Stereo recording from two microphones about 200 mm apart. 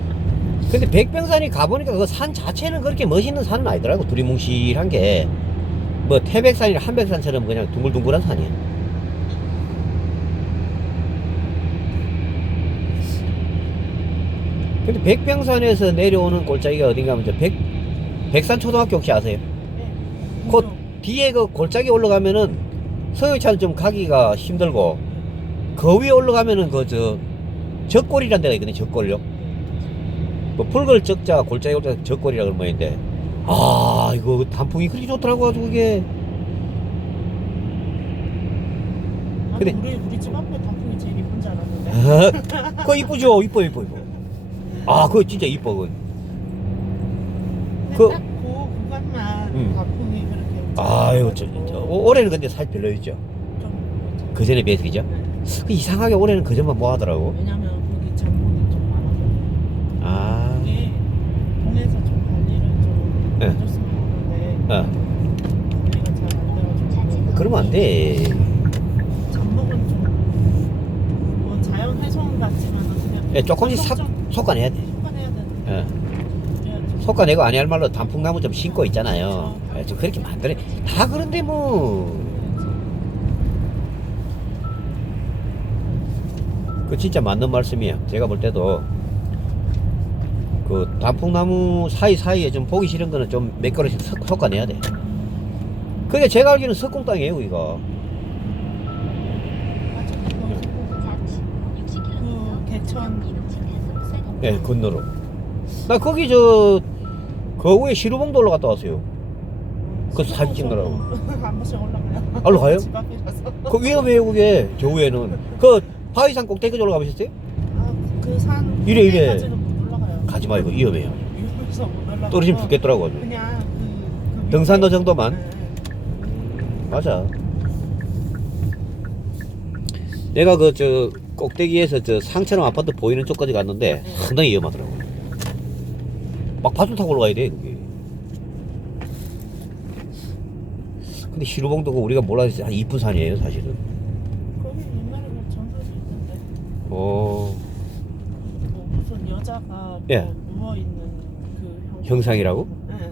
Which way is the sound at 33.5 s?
30° left (ahead or behind).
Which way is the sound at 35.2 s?
35° left (ahead or behind).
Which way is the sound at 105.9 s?
30° left (ahead or behind).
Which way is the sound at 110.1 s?
30° left (ahead or behind).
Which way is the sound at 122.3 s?
30° left (ahead or behind).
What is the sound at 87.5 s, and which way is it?
Speech, 30° left (ahead or behind).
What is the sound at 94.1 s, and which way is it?
Speech, 30° left (ahead or behind).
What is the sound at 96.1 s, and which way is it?
Speech, 30° left (ahead or behind).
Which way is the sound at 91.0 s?
30° left (ahead or behind).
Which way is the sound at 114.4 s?
35° left (ahead or behind).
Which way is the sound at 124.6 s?
30° left (ahead or behind).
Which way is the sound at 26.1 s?
30° left (ahead or behind).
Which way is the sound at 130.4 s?
40° left (ahead or behind).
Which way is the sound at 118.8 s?
35° left (ahead or behind).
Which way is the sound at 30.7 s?
30° left (ahead or behind).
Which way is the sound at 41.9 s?
35° left (ahead or behind).